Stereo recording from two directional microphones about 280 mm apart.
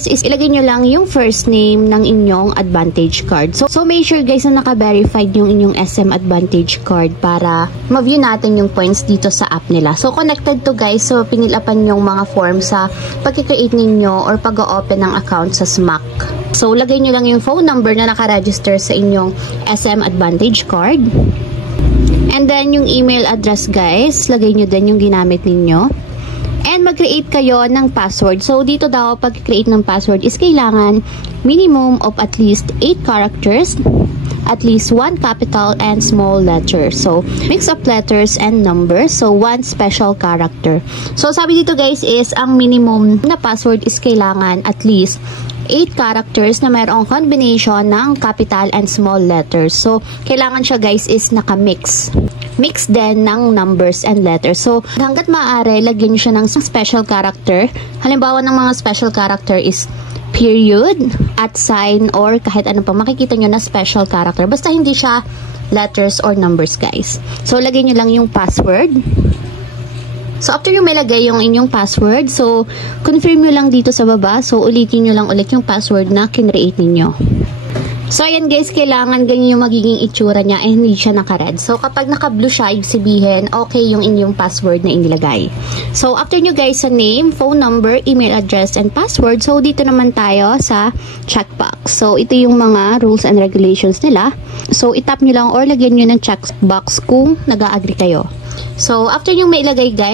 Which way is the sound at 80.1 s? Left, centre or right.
Centre.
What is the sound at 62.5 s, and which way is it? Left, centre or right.
A woman's voice, centre.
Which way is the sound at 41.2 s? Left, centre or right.
Centre.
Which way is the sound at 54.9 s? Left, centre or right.
Centre.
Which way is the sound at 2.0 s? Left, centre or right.
Left.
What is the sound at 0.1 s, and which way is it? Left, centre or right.
A woman's voice, right.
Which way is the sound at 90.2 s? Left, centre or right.
Left.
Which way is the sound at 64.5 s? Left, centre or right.
Centre.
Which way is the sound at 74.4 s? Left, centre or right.
Centre.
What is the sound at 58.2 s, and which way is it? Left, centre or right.
A woman's voice, centre.